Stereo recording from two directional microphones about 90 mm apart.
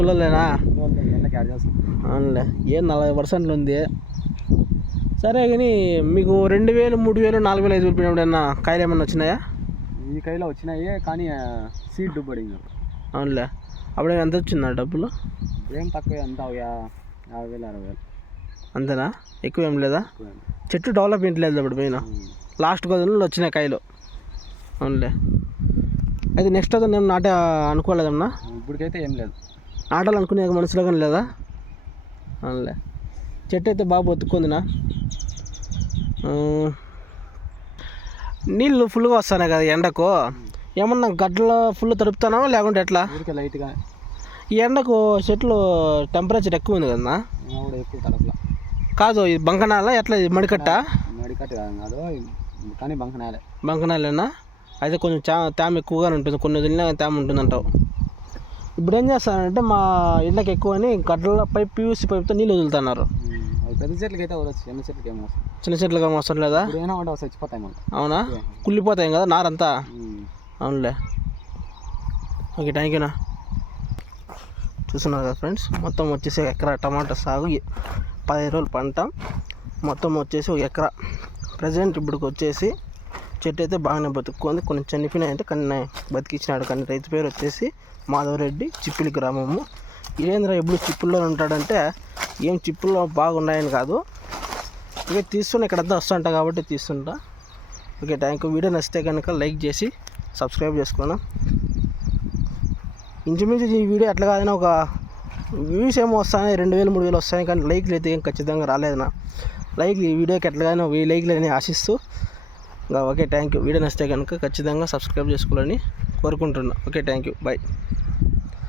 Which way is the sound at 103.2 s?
50° right (ahead or behind).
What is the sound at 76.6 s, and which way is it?
Speech, 25° right (ahead or behind).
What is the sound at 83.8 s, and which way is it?
Speech, 30° right (ahead or behind).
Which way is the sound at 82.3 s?
35° right (ahead or behind).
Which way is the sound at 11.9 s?
30° right (ahead or behind).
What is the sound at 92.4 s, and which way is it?
Speech, 20° right (ahead or behind).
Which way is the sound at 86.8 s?
35° right (ahead or behind).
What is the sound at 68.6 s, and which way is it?
Speech, 70° right (ahead or behind).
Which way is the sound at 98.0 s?
30° right (ahead or behind).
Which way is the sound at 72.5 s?
55° right (ahead or behind).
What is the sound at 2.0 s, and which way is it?
Speech, 40° right (ahead or behind).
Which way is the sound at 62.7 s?
50° right (ahead or behind).